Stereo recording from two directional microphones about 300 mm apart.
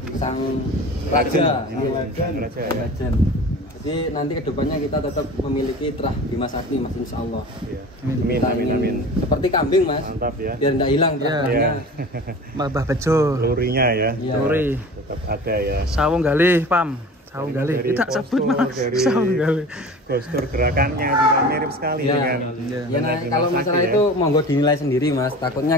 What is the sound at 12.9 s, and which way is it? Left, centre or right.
A man's voice, centre.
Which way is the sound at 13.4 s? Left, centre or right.
Right.